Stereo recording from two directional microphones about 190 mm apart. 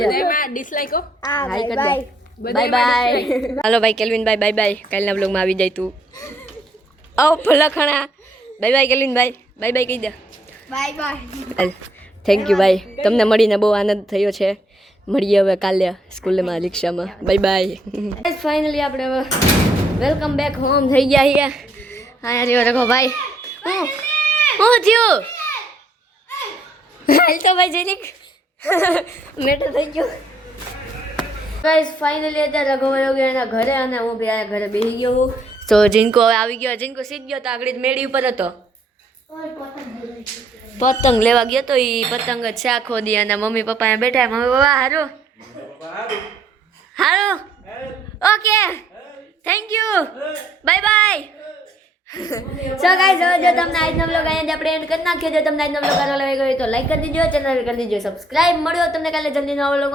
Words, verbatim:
બધામાં ડિસલાઈક હો હાઈ કરી દે બાય બાય હાલો ભાઈ કેલ્વિન ભાઈ બાય બાય કાલના બ્લોગમાં આવી જાય તું આવ ભલખણા બાય બાય કેલ્વિન ભાઈ બાય બાય કહી દે બાય બાય થેન્ક યુ ભાઈ તમને મળીને બહુ આનંદ થયો છે મળીએ હવે કાલે સ્કૂલમાં રિક્ષામાં બાય બાય ફાઇનલી આપણે હવે વેલકમ બેક હોમ થઈ ગયા છીએ હા રહ્યો રખો ભાઈ હું હું થયું હાલ તો ભાઈ જરીક મેટર થઈ ગયો ગાઈસ ફાઇનલી અત્યારે રઘો વયો ગયો એના ઘરે અને હું બી આ ઘરે બેસી ગયો હું તો જીનકો હવે આવી ગયો જીનકો સીધ ગયો તો આગળ મેળી ઉપર હતો પતંગ લેવા ગયો તો એ પતંગ જ છે આખો દી અને મમ્મી પપ્પા અહીંયા બેઠા મમ્મી પપ્પા હારું હારું okay thank you bye bye so guys જો તમને આજનો વ્લોગ અહીંયા આપણે એન્ડ કરી નાખ્યો જો તમને આજનો વ્લોગ સારો લાગ્યો હોય તો લાઈક કરી દીજો ચેનલ કરી દીજો સબસ્ક્રાઇબ મળ્યો તમને કાલે જલ્દી નવો વ્લોગ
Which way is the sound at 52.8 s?
Centre (ahead or behind).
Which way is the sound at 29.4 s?
25° left (ahead or behind).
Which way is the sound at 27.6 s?
10° left (ahead or behind).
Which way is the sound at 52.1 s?
20° left (ahead or behind).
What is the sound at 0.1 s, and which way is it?
A woman's voice, 50° left (ahead or behind).